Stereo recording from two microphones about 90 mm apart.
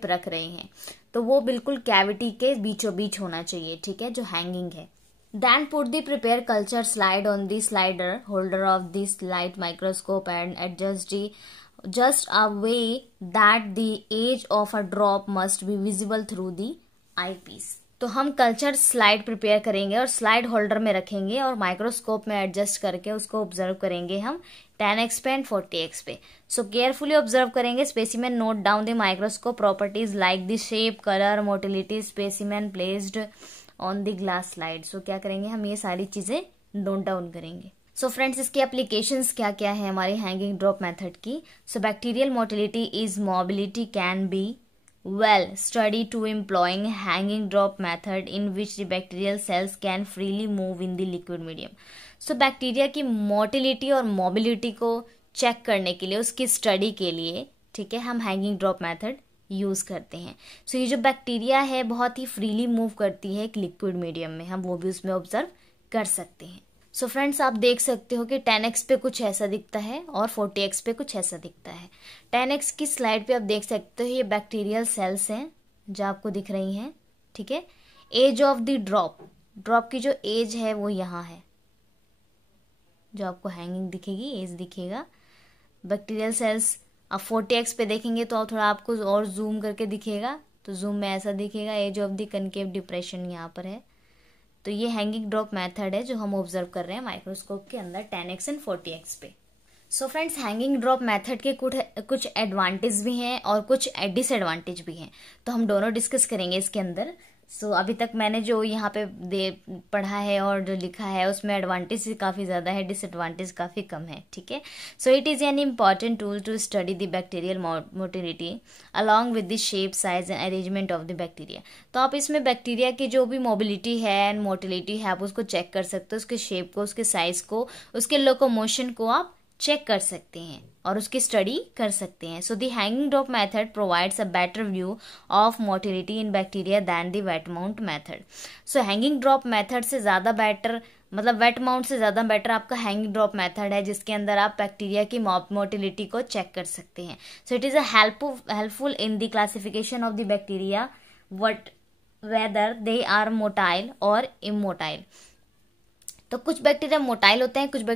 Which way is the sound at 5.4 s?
55° left (ahead or behind).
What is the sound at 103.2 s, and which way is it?
Speech, 5° left (ahead or behind).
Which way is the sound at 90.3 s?
5° right (ahead or behind).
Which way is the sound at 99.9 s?
10° right (ahead or behind).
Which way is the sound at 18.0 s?
Centre (ahead or behind).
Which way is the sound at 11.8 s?
65° left (ahead or behind).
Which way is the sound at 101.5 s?
25° left (ahead or behind).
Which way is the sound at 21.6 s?
5° left (ahead or behind).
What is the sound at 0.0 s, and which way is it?
Speech, 35° left (ahead or behind).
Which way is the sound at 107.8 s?
20° left (ahead or behind).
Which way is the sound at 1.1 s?
20° left (ahead or behind).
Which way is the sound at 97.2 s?
20° right (ahead or behind).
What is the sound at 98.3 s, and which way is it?
Speech, 10° right (ahead or behind).